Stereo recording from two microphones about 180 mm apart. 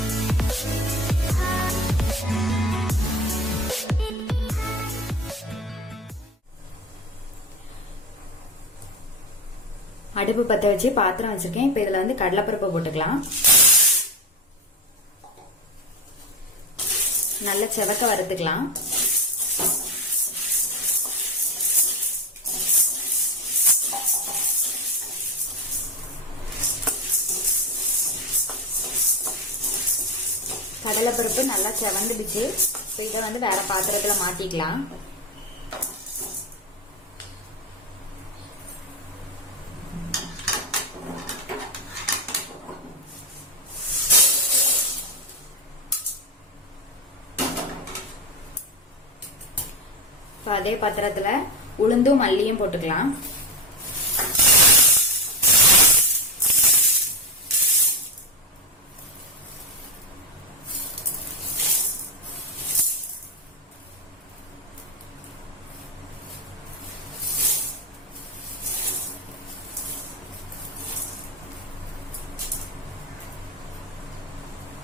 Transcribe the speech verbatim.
அடுப்பு பற்ற வச்சு பாத்திரம் வச்சிருக்கேன். இப்போ இதில் வந்து கடலைப்பருப்பை போட்டுக்கலாம். நல்ல செவக்க வறுத்துக்கலாம். கடலைப்பருப்பு நல்லா செவந்துடுச்சு. இப்போ இதை வந்து வேற பாத்திரத்துல மாத்திக்கலாம். அதே பாத்திரத்துல உளுந்தும் மல்லியும் போட்டுக்கலாம்.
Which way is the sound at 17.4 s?
40° left (ahead or behind).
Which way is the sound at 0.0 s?
Centre (ahead or behind).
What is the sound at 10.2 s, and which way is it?
A woman's voice, 35° left (ahead or behind).